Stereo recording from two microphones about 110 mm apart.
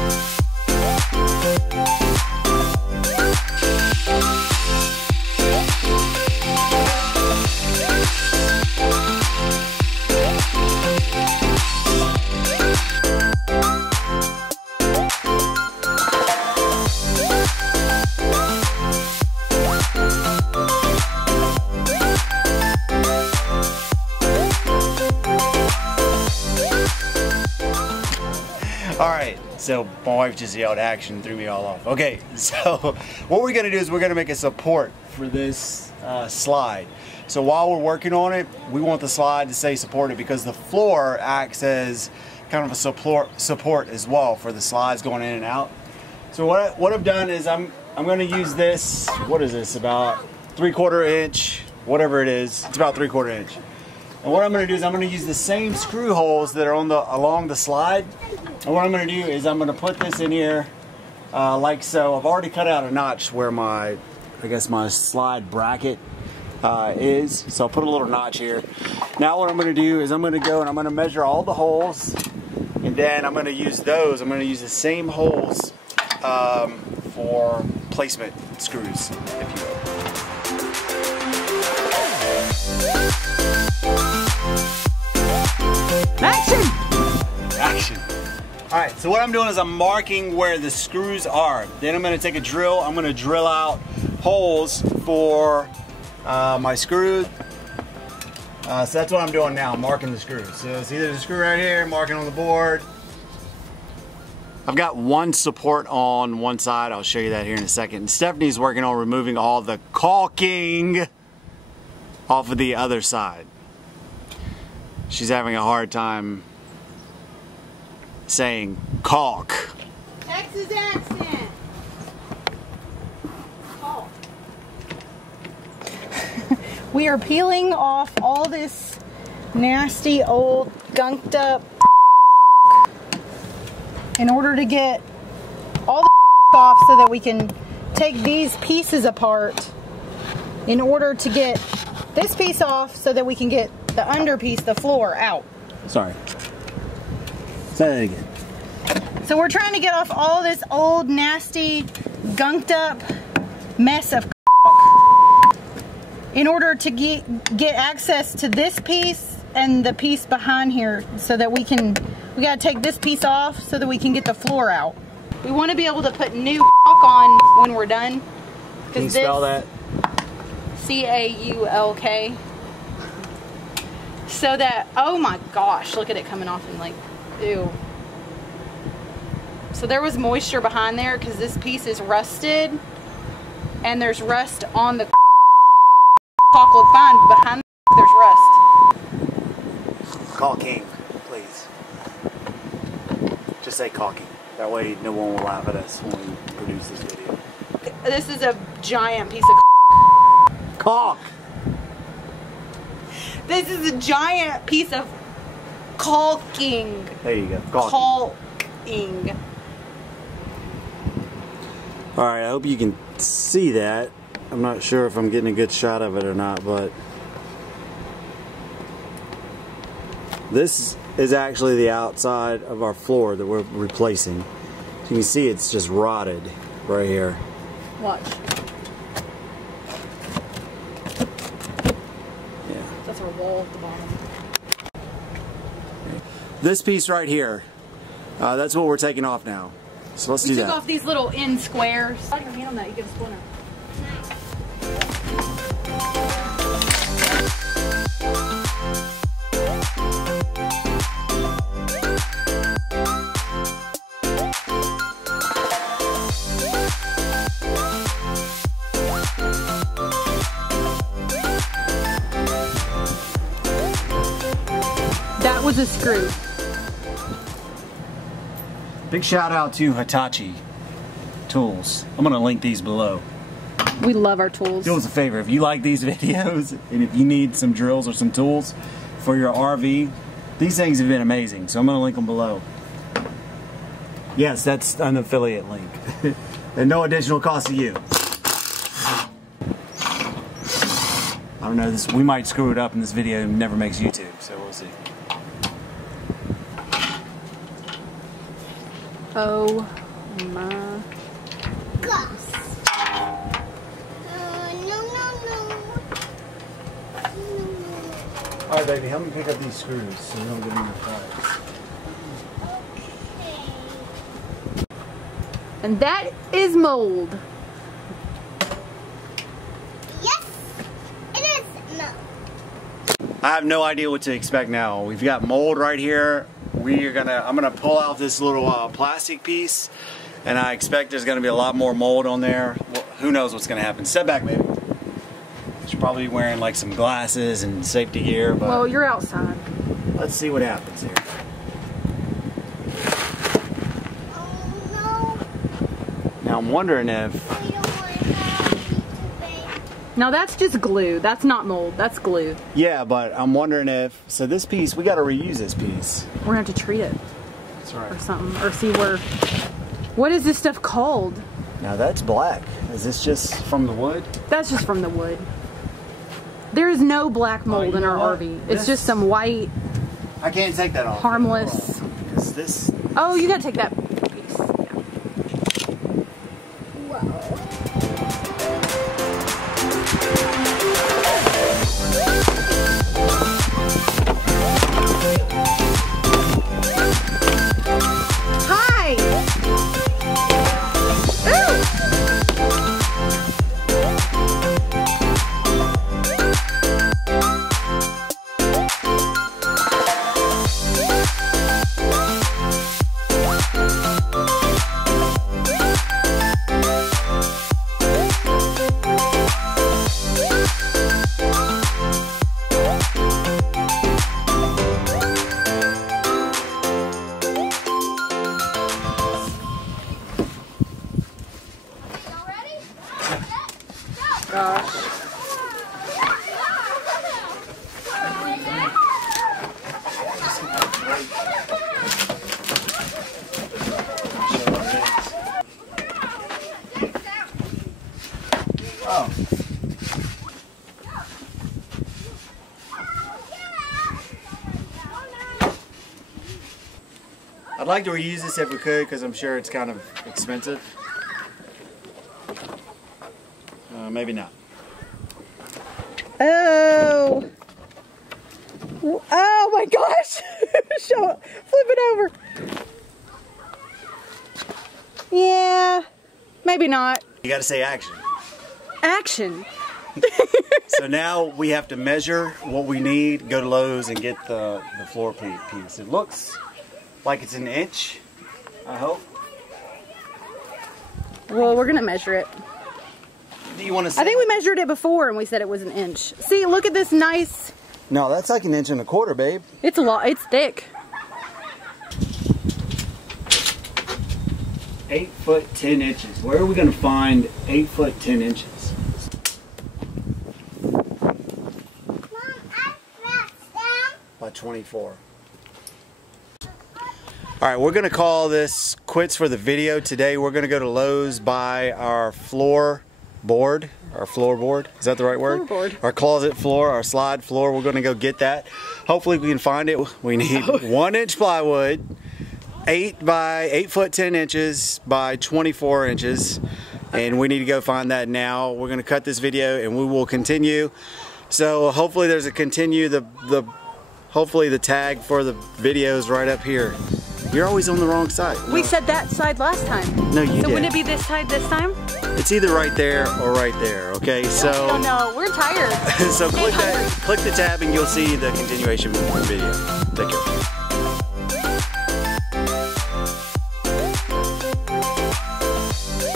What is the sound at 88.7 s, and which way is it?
Speech, centre (ahead or behind).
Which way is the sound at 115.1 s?
5° right (ahead or behind).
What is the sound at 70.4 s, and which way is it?
Speech, 25° right (ahead or behind).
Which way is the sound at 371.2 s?
15° right (ahead or behind).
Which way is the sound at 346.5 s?
15° left (ahead or behind).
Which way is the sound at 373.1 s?
15° right (ahead or behind).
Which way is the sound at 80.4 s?
Centre (ahead or behind).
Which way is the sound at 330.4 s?
Centre (ahead or behind).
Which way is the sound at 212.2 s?
25° right (ahead or behind).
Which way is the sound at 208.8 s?
Centre (ahead or behind).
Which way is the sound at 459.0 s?
15° left (ahead or behind).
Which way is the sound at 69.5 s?
55° right (ahead or behind).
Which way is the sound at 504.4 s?
Centre (ahead or behind).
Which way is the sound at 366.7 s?
15° right (ahead or behind).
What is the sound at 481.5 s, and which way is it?
Speech, 20° left (ahead or behind).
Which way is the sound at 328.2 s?
60° left (ahead or behind).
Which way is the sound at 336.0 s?
Centre (ahead or behind).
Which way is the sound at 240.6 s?
25° right (ahead or behind).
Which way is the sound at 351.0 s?
40° right (ahead or behind).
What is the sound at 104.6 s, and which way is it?
Speech, 5° right (ahead or behind).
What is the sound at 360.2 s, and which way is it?
Speech, 15° right (ahead or behind).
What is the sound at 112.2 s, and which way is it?
Speech, 5° right (ahead or behind).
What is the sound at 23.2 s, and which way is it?
Music, centre (ahead or behind).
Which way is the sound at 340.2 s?
10° left (ahead or behind).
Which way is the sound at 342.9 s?
15° right (ahead or behind).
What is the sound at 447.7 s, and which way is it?
Speech, 5° right (ahead or behind).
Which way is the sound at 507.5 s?
5° right (ahead or behind).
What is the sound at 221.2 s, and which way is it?
Speech, 15° right (ahead or behind).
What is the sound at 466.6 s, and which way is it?
Speech, 10° left (ahead or behind).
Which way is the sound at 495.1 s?
10° left (ahead or behind).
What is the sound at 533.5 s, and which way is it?
Speech, 5° right (ahead or behind).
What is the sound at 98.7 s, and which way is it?
Speech, 5° right (ahead or behind).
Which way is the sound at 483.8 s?
5° right (ahead or behind).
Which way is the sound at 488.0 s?
35° right (ahead or behind).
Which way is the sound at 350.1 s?
15° right (ahead or behind).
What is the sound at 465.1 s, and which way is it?
Music, 15° left (ahead or behind).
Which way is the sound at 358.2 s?
20° right (ahead or behind).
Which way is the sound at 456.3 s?
10° left (ahead or behind).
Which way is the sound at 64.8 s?
65° right (ahead or behind).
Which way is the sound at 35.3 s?
Centre (ahead or behind).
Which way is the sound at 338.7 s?
10° right (ahead or behind).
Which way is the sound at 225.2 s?
20° right (ahead or behind).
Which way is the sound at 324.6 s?
5° left (ahead or behind).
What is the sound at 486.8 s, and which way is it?
Speech, 10° left (ahead or behind).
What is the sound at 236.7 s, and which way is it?
Speech, 50° right (ahead or behind).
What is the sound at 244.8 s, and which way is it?
Music, centre (ahead or behind).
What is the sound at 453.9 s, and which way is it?
Speech, 10° right (ahead or behind).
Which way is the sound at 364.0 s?
20° right (ahead or behind).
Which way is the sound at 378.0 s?
Centre (ahead or behind).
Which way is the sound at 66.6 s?
50° right (ahead or behind).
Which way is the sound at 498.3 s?
10° left (ahead or behind).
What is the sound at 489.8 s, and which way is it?
Speech, 5° left (ahead or behind).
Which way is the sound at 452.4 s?
10° right (ahead or behind).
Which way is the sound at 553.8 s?
Centre (ahead or behind).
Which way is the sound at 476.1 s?
15° right (ahead or behind).